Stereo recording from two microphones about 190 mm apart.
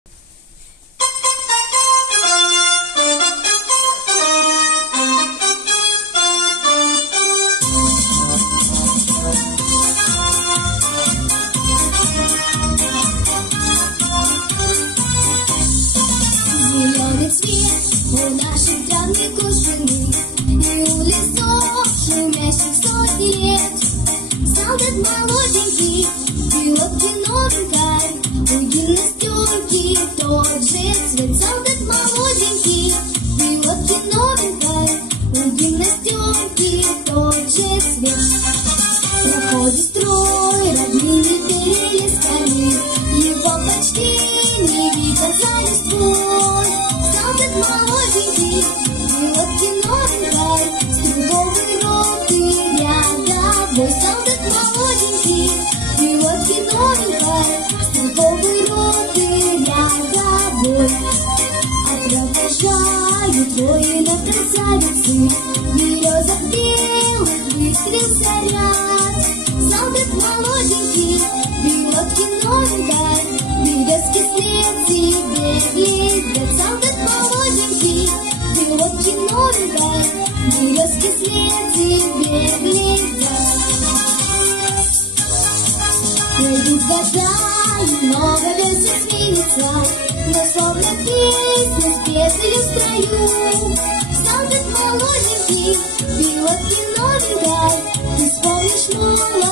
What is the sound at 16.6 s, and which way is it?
Music, 25° left (ahead or behind).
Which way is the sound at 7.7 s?
25° left (ahead or behind).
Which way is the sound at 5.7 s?
25° left (ahead or behind).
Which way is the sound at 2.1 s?
25° left (ahead or behind).